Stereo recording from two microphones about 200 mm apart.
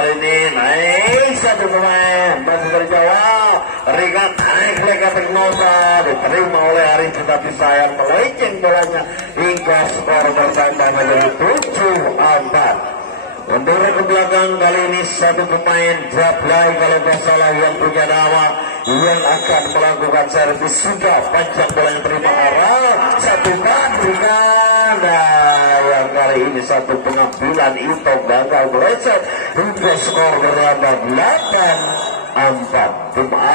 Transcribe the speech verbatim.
Ini naik satu pemain masih terjawab. Ringan naik mereka ternosa diterima oleh Arif, tetapi sayang melenceng bolanya hingga skor bertambah menjadi tujuh empat. Mundur ke belakang kali ini satu pemain Jablay kalau tidak salah yang punya nama yang akan melakukan servis. Sudah panjang bola yang terima arah satu kandungan. Nah, yang kali ini satu pengambilan itu gagal meleset hingga skor bertambah delapan empat.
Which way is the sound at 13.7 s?
55° left (ahead or behind).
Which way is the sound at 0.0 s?
55° left (ahead or behind).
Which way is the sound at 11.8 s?
55° left (ahead or behind).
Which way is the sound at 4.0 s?
55° left (ahead or behind).